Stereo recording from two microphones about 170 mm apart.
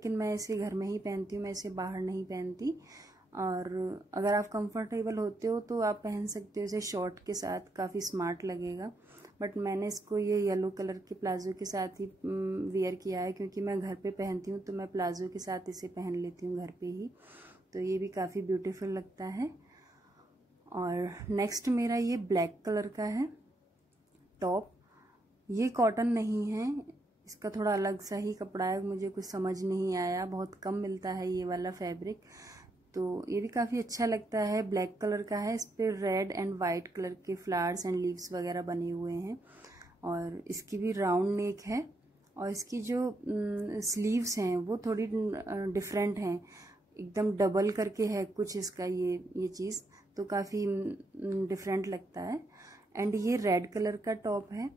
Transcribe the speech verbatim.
लेकिन मैं इसे घर में ही पहनती हूँ, मैं इसे बाहर नहीं पहनती। और अगर आप कंफर्टेबल होते हो तो आप पहन सकते हो इसे शॉर्ट के साथ, काफ़ी स्मार्ट लगेगा। बट मैंने इसको ये येलो कलर के प्लाज़ो के साथ ही वेयर किया है, क्योंकि मैं घर पे पहनती हूँ तो मैं प्लाज़ो के साथ इसे पहन लेती हूँ घर पे ही, तो ये भी काफ़ी ब्यूटीफुल लगता है। और नेक्स्ट मेरा ये ब्लैक कलर का है टॉप। ये कॉटन नहीं है, इसका थोड़ा अलग सा ही कपड़ा है, मुझे कुछ समझ नहीं आया, बहुत कम मिलता है ये वाला फैब्रिक। तो ये भी काफ़ी अच्छा लगता है, ब्लैक कलर का है, इस पर रेड एंड वाइट कलर के फ्लावर्स एंड लीव्स वगैरह बने हुए हैं। और इसकी भी राउंड नेक है और इसकी जो स्लीव्स हैं वो थोड़ी डिफरेंट हैं, एकदम डबल करके है कुछ इसका ये ये चीज़, तो काफ़ी डिफरेंट लगता है। एंड ये रेड कलर का टॉप है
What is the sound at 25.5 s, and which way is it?
A woman's voice, 15° right (ahead or behind).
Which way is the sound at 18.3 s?
20° right (ahead or behind).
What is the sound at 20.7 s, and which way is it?
A woman's voice, 20° right (ahead or behind).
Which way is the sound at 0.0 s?
20° right (ahead or behind).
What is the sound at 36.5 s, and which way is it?
A woman's voice, 20° right (ahead or behind).